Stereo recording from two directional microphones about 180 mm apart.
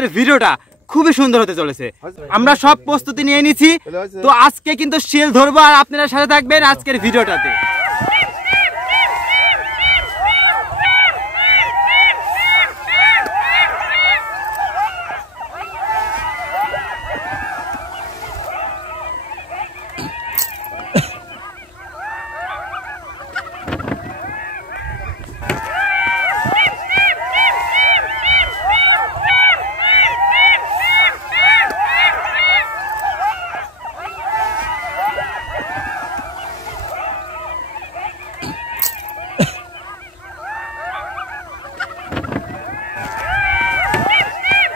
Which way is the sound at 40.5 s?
Centre (ahead or behind).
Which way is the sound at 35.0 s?
Centre (ahead or behind).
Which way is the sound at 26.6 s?
50° right (ahead or behind).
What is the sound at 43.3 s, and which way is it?
Run, 5° right (ahead or behind).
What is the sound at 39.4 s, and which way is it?
Honk, 35° right (ahead or behind).